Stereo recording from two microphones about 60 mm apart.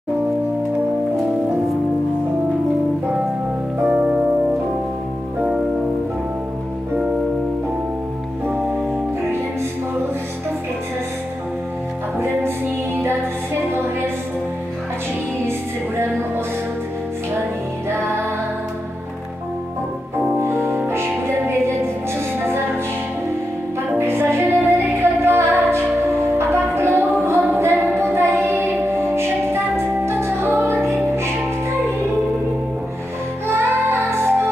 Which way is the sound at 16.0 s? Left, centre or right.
Right.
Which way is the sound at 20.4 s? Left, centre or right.
Right.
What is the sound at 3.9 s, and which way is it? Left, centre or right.
Music, centre.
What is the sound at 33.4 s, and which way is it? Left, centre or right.
Music, right.